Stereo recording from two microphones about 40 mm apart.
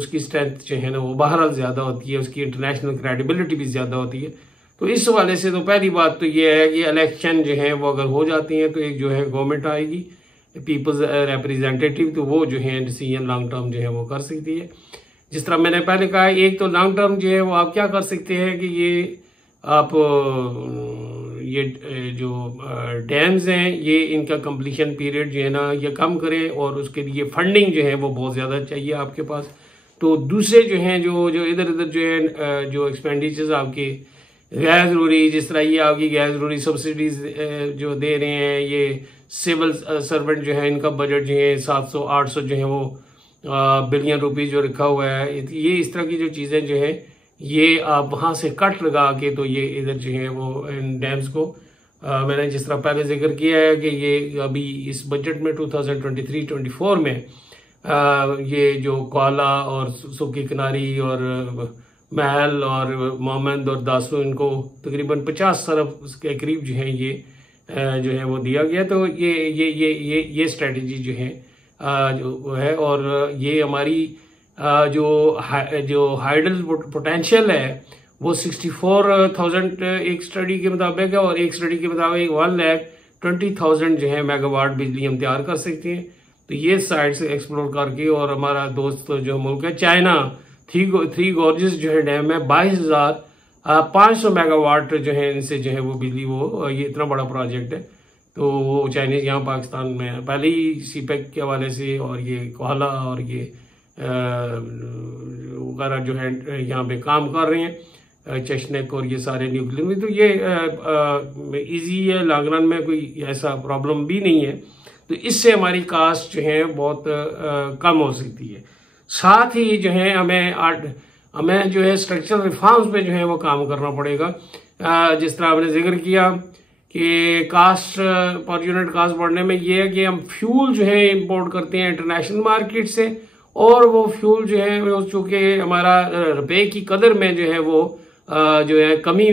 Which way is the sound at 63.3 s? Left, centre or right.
Right.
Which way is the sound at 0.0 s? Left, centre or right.
Right.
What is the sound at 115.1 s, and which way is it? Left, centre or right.
Speech, centre.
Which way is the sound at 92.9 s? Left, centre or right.
Right.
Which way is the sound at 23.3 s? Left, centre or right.
Right.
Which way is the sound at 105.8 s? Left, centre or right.
Right.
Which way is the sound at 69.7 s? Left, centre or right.
Right.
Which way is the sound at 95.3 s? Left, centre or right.
Right.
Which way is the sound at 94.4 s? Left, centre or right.
Centre.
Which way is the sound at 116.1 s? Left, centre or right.
Right.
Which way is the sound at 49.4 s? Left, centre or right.
Right.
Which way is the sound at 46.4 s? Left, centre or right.
Right.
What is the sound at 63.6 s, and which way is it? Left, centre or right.
A man's voice, right.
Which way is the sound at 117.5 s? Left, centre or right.
Right.